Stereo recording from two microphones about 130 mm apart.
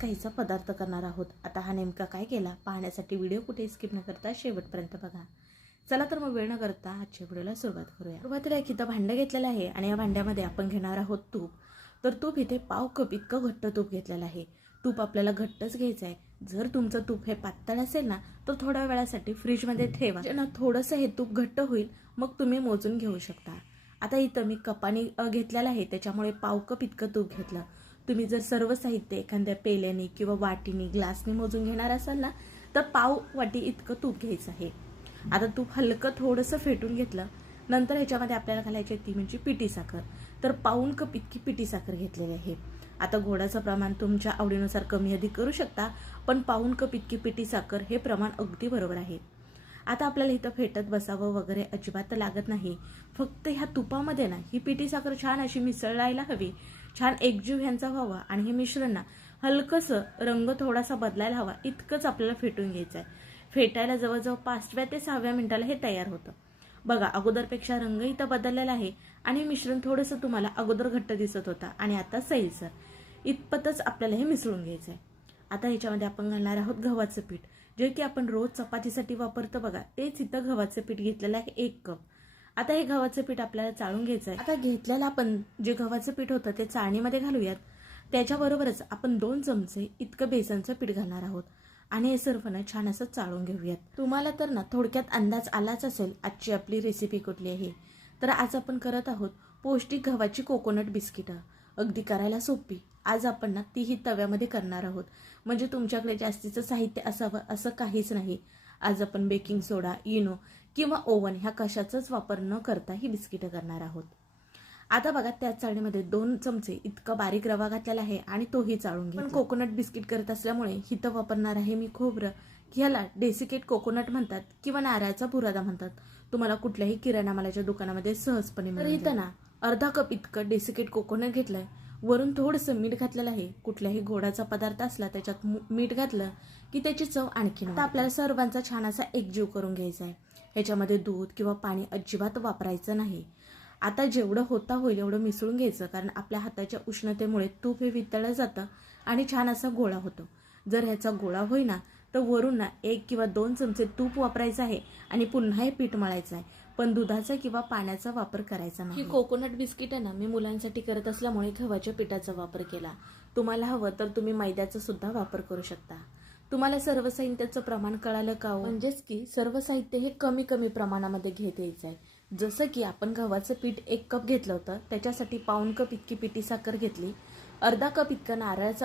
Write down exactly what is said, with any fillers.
काहीचा पदार्थ करणार आहोत. आता हा नेमका काय केला पाहण्यासाठी व्हिडिओ कुठे स्किप न करता शेवटपर्यंत बघा. चला तर मग वेळ न करता आजच्या व्हिडिओला सुरुवात करूया. सुरुवातीला एक इथं भांडं घेतलेलं आहे आणि या भांड्यामध्ये आपण घेणार आहोत तूप. तर तूप इथे पाव कप इतकं घट्ट तूप घेतलेलं आहे. तूप आपल्याला घट्टच घ्यायचं आहे. जर तुमचं तूप हे पातळ असेल ना तर थोड्या वेळासाठी फ्रीजमध्ये ठेवा, ना थोडंसं हे तूप घट्ट होईल, मग तुम्ही मोजून घेऊ शकता. आता इथं मी कपाने घेतलेलं आहे त्याच्यामुळे पाव कप इतकं तूप घेतलं. तुम्ही जर सर्व साहित्य एखाद्या पेल्याने किंवा वाटीने ग्लासने मोजून घेणार असाल ना तर पाव वाटी इतकं तूप घ्यायचं आहे. आता तूप हलकं थोडंसं फेटून घेतलं. नंतर ह्याच्यामध्ये आपल्याला घालायची ती म्हणजे पिठी साखर. तर पाऊण कप इतकी पिठी साखर घेतलेली आहे. आता गोडाचं प्रमाण तुमच्या आवडीनुसार कमी अधिक करू शकता, पण पाऊण कप इतकी पिठी साखर हे प्रमाण अगदी बरोबर आहे. आता आपल्याला इथं फेटत बसावं वगैरे अजिबात लागत नाही. फक्त ह्या तुपामध्ये ना ही पिठी साखर छान अशी मिसळायला हवी, छान एकजीव ह्यांचा व्हावा आणि हे मिश्रण ना हलकंसं रंग थोडासा बदलायला हवा इतकंच आपल्याला फेटून घ्यायचं आहे. फेटायला जवळजवळ पाचव्या ते सहाव्या मिनिटाला हे तयार होतं. बघा अगोदरपेक्षा रंग इथं बदललेला आहे आणि मिश्रण थोडंसं तुम्हाला अगोदर घट्ट दिसत होता आणि आता सैलसर इतपतच आपल्याला हे मिसळून घ्यायचं आहे. आता ह्याच्यामध्ये आपण घालणार आहोत गव्हाचं पीठ, जे की आपण रोज चपातीसाठी वापरतो बघा, तेच इथं गव्हाचं पीठ घेतलेलं आहे एक कप. आता हे गव्हाचं पीठ आपल्याला चाळून घ्यायचं आहे. आता घेतलेलं आपण जे गव्हाचं पीठ होतं ते चाळणीमध्ये घालूयात. त्याच्याबरोबरच आपण दोन चमचे इतकं बेसनचं पीठ घालणार आहोत आणि हे सर्व ना छान असं चाळून घेऊयात. तुम्हाला तर ना थोडक्यात अंदाज आलाच असेल आजची आपली रेसिपी कुठली आहे. तर आज आपण करत आहोत पौष्टिक गव्हाची कोकोनट बिस्किटं. अगदी करायला सोपी. आज आपण ना तीही तव्यामध्ये करणार आहोत. म्हणजे तुमच्याकडे जास्तीचं साहित्य असावं असं काहीच नाही. आज आपण बेकिंग सोडा, इनो किंवा ओव्हन ह्या कशाचाच वापर न करता ही बिस्किटं करणार आहोत. आता बघा त्याच चाळणीमध्ये दोन चमचे इतका बारीक रवा घातलेला आहे आणि तोही चाळून घ्या. पण कोकोनट बिस्किट करत असल्यामुळे हिथं वापरणार आहे मी खोबरं. ह्याला डेसिकेट कोकोनट म्हणतात किंवा नारळाचा बुरादा म्हणतात. तुम्हाला कुठल्याही किराणा मालाच्या दुकानामध्ये सहजपणे मिळेल. इथं ना अर्धा कप इतकं डेसिकेट कोकोनट घेतलंय. वरून थोडंसं मीठ घातलेलं आहे. कुठल्याही गोडाचा पदार्थ असला त्याच्यात मीठ घातलं की त्याची चव आणखी. आता आपल्याला सर्वांचा छान असा एकजीव करून घ्यायचा आहे. ह्याच्यामध्ये दूध किंवा पाणी अजिबात वापरायचं नाही. आता जेवढं होता होईल एवढं मिसळून घ्यायचं, कारण आपल्या हाताच्या उष्णतेमुळे तूप हे वितळलं जातं आणि छान असा गोळा होतो. जर ह्याचा गोळा होईना तर वरून ना एक किंवा दोन चमचे तूप वापरायचं आहे आणि पुन्हा हे पीठ मळायचं आहे. पण दुधाचा किंवा पाण्याचा वापर करायचा नाही. ही कोकोनट बिस्किट आहे ना मी मुलांसाठी करत असल्यामुळे गव्हाच्या पिठाचा वापर केला. तुम्हाला हवं तर तुम्ही मैद्याचा सुद्धा वापर करू शकता. तुम्हाला सर्व साहित्याचं प्रमाण कळालं का? म्हणजेच की सर्व साहित्य हे कमी कमी प्रमाणामध्ये घेत यायचं आहे. जसं की आपण गव्हाचं पीठ एक कप घेतलं होतं त्याच्यासाठी पाऊण कप इतकी पिठी साखर घेतली. अर्धा कप इतका नारळाचा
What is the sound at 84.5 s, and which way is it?
A woman's voice, 30° right (ahead or behind).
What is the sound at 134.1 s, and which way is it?
Speech, 25° right (ahead or behind).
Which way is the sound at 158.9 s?
35° right (ahead or behind).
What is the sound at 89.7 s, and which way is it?
A woman's voice, 20° right (ahead or behind).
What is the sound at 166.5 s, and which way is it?
A woman's voice, 20° right (ahead or behind).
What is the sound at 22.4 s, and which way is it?
A woman's voice, 20° right (ahead or behind).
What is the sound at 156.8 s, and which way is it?
A woman's voice, 20° right (ahead or behind).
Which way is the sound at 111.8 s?
20° right (ahead or behind).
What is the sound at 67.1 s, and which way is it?
Speech, 15° right (ahead or behind).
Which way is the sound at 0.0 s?
25° right (ahead or behind).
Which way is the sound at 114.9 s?
25° right (ahead or behind).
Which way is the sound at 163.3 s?
20° right (ahead or behind).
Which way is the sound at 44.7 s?
20° right (ahead or behind).